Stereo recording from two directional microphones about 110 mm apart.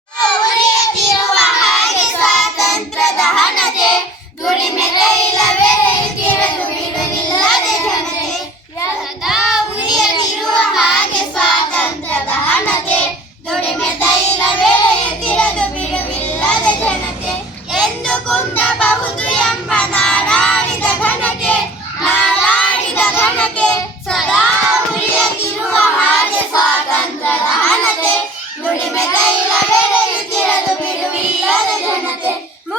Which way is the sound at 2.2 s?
Centre (ahead or behind).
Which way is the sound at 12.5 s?
10° left (ahead or behind).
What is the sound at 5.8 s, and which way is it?
Child singing, 15° left (ahead or behind).